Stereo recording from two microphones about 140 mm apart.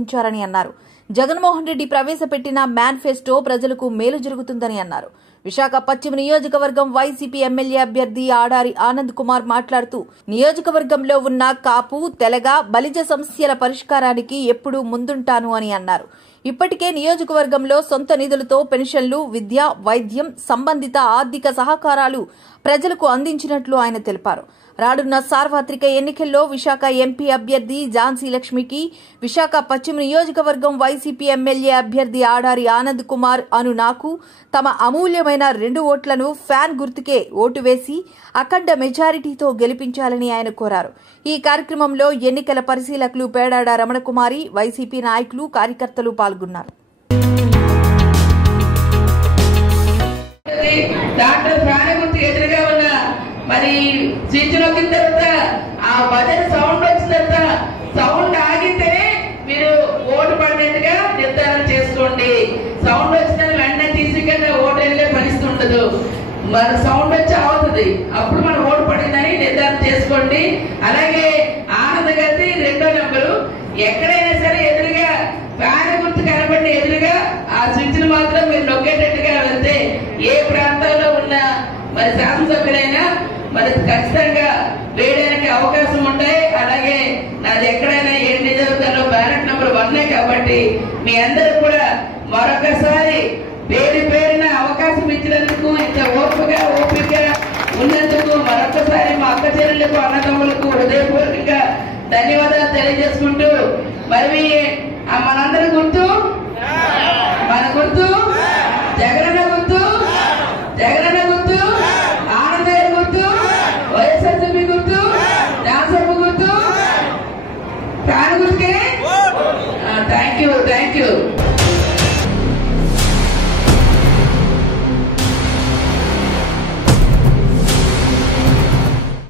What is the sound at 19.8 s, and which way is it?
A woman's voice, 30° left (ahead or behind).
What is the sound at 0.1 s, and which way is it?
A woman's voice, 30° left (ahead or behind).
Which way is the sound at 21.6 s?
30° left (ahead or behind).